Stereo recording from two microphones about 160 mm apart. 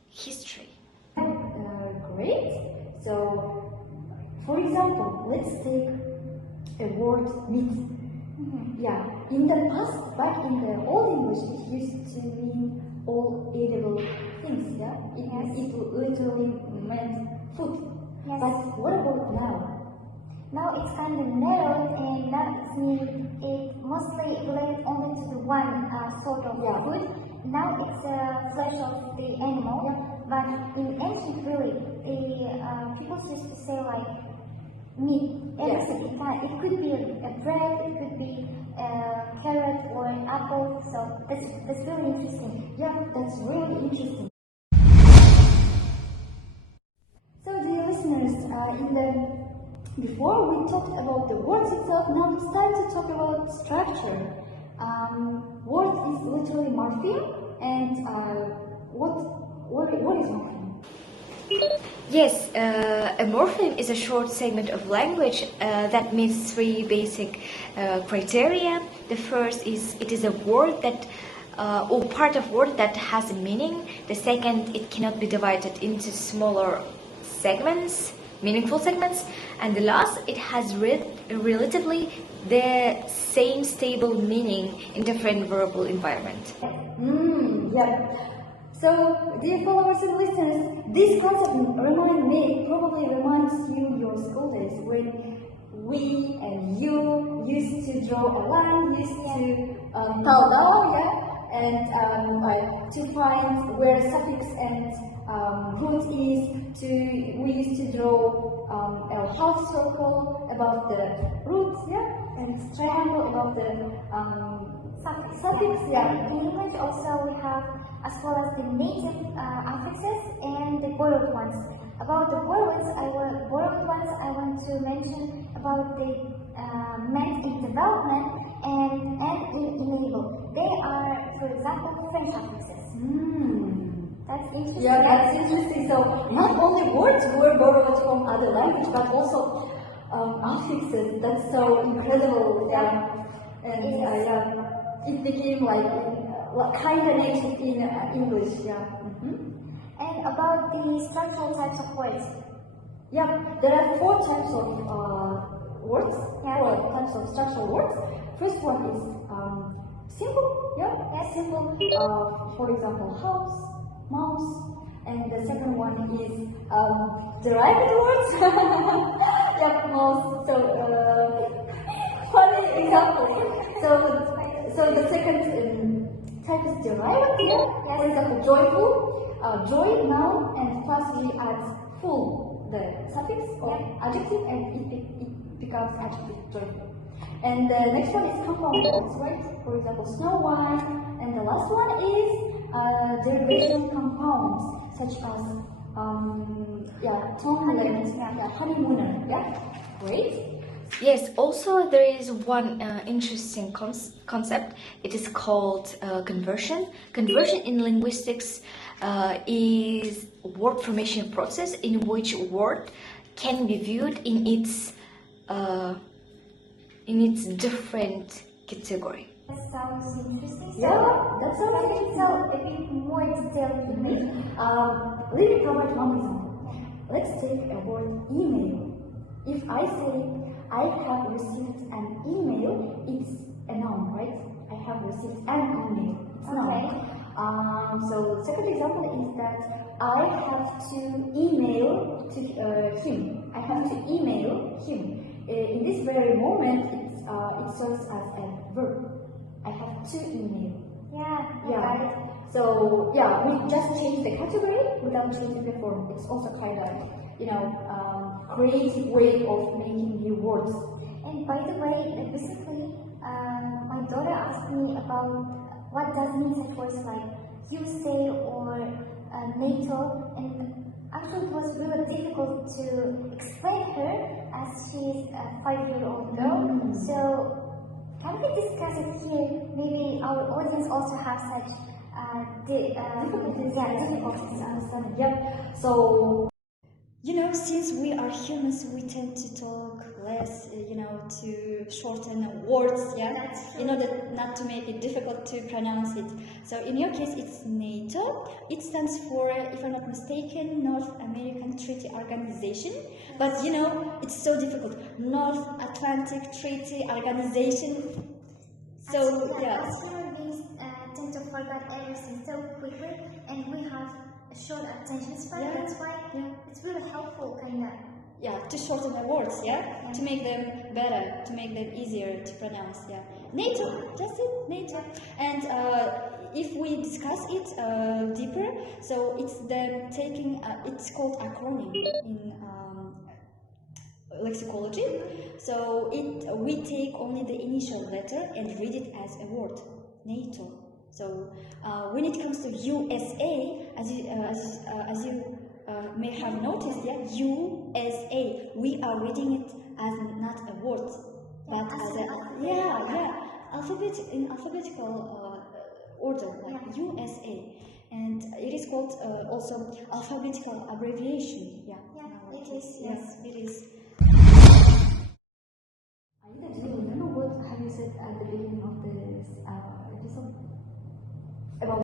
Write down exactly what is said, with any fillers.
history. Uh, great. So, for example, let's take a word myth. Mm-hmm. Yeah, in the past, back in the Old English, it used to mean all edible things. Yeah, it, yes. it literally meant food. Yes. But what about now? Now it's kind of narrowed, and now it's mean it mostly related only to the one uh, sort of yeah. food. Now it's uh, flesh of the animal, yeah. But in ancient period, the uh, people used to say like meat. Everything. Yes. It could be a, a bread, it could be a carrot or an apple. So that's that's really interesting. Yeah, that's really interesting. So, dear listeners, uh, in the Before we talked about the words itself, now it's time to talk about structure. Um, word is literally morpheme, and uh, what, what, what is morpheme? Yes, uh, a morpheme is a short segment of language uh, that meets three basic uh, criteria. The first is it is a word that Uh, or part of word that has a meaning. The second, it cannot be divided into smaller segments, meaningful segments, and the last, it has re relatively the same stable meaning in different verbal environment. Mm, yeah. So, dear followers and listeners, this concept remind me, probably reminds you your school days when we and you used to draw a line, used to uh, tell down, yeah, and um, uh, to find where suffix and um, root is. To we used to draw um, a half circle about the root, yeah, and triangle about the um, suffix. suffix yeah. In English also we have, as well as the native uh, affixes and the borrowed ones. About the borrowed ones, I want, borrowed ones, I want to mention about the uh, meant in development and and in enable. They are, for example, French affixes. Mm. That's interesting. Yeah, that's interesting. So not only words were borrowed from other language, but also um, affixes. That's so incredible. Yeah, and uh, yeah, it became like uh, kind of native in uh, English. Yeah. Mm-hmm. And about the structural types of words. Yeah, there are four types of uh, words. Yeah. Four types of structural words. First one is um, simple. Yeah, yeah, simple. Uh, for example, house, mouse. And the second one is um, derived words. Yeah, mouse. So uh, funny example. So so the second um, type is derived. Yeah. Yeah. For example, joyful. Uh, joy, noun, and plus we add full, the suffix or yeah. adjective, and it, it, it becomes adjective, joyful. And the next one is compound words, right? For example, Snow White. And the last one is uh, derivation compounds, such as um, yeah, Tom Holland, yeah, yeah, honeymooner, yeah. Great. Yes, also there is one uh, interesting con concept. It is called uh, conversion. Conversion in linguistics uh, is word formation process in which word can be viewed in its uh, in its different category. That sounds interesting. So, yeah, that sounds interesting. Can you tell a bit more detail to me? Um, let me provide one example. Let's take a word email. If I say I have received an email, it's a noun, right? I have received an email. It's a noun. Um, so the second example is that I have to email to uh, him. I have to email him. Uh, in this very moment, it's, uh, it serves as a verb. I have to email. Yeah. Yeah. Right. So yeah, we just change the category without changing the form. It's also kind of, you know, um, creative way of making new words. And by the way, recently um, my daughter asked me about what does metaphors like you say or uh, NATO, and actually it was really difficult to explain her as she's a five-year-old girl. Mm-hmm. So can we discuss it here? Maybe our audience also have such uh, di uh, difficulties, yeah, difficulties understanding. Yep. So. You know, since we are humans, we tend to talk less, you know, to shorten words, yeah, in order not to make it difficult to pronounce it. So in your case, it's NATO. It stands for, if I'm not mistaken, North American Treaty Organization. But you know, it's so difficult. North Atlantic Treaty Organization. So yeah. As human beings uh, tend to forget everything so quickly, and we have short attention span. Yeah. That's why yeah. it's really helpful, kind of. Yeah, to shorten the words, yeah? yeah, to make them better, to make them easier to pronounce, yeah. NATO, that's it, NATO. And uh, if we discuss it uh, deeper, so it's then taking, uh, it's called acronym in um, lexicology. So it we take only the initial letter and read it as a word, NATO. So uh, when it comes to U S A, as you, uh, as, uh, as you uh, may have noticed, yeah, U S A, we are reading it as not a word, but yeah, as a, yeah, yeah, alphabet, in alphabetical uh, order, like yeah. U S A. And it is called uh, also alphabetical abbreviation, yeah. Yeah, it is, yes, it is. I didn't remember what have you said at the beginning of this uh, episode? About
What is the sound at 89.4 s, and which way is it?
Music, 20° left (ahead or behind).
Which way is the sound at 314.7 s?
25° right (ahead or behind).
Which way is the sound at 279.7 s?
15° right (ahead or behind).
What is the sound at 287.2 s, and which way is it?
A woman's voice, 40° left (ahead or behind).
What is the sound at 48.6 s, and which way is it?
A woman's voice, 20° left (ahead or behind).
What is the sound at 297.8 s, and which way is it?
A woman's voice, 40° left (ahead or behind).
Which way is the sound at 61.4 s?
Centre (ahead or behind).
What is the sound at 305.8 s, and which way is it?
A woman's voice, 40° left (ahead or behind).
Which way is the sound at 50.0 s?
25° left (ahead or behind).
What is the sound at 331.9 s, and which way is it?
Music, centre (ahead or behind).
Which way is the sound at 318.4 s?
40° left (ahead or behind).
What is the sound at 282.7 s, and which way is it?
A woman's voice, 15° right (ahead or behind).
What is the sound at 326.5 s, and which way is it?
A woman's voice, 40° left (ahead or behind).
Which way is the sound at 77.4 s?
Centre (ahead or behind).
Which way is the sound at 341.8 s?
40° left (ahead or behind).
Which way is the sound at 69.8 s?
Centre (ahead or behind).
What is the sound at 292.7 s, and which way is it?
A woman's voice, 40° left (ahead or behind).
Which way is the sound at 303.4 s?
40° left (ahead or behind).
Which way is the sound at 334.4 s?
40° left (ahead or behind).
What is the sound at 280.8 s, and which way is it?
A woman's voice, 15° right (ahead or behind).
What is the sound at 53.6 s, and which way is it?
A woman's voice, 25° left (ahead or behind).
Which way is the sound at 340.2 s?
40° left (ahead or behind).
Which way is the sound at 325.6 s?
40° left (ahead or behind).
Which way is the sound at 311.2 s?
20° right (ahead or behind).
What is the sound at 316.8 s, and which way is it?
A woman's voice, 20° right (ahead or behind).